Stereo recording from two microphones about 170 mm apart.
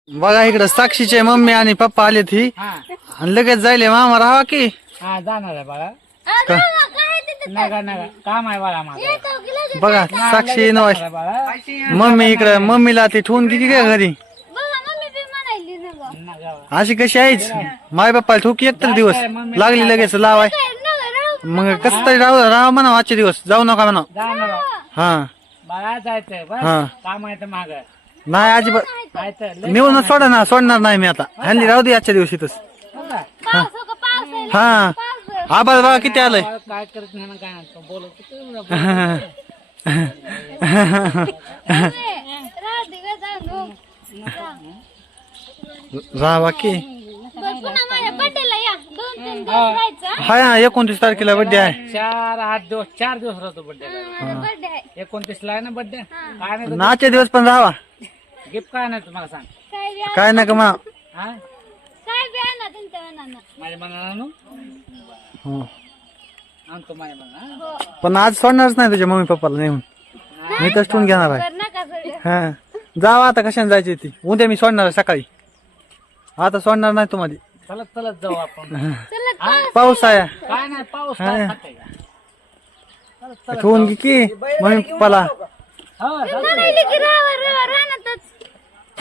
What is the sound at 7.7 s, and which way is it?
A man's voice, 5° left (ahead or behind).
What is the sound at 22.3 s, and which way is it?
A man's voice, centre (ahead or behind).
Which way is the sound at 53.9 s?
65° left (ahead or behind).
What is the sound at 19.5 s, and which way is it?
A man's voice, 5° left (ahead or behind).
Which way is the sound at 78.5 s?
5° left (ahead or behind).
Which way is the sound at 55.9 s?
65° left (ahead or behind).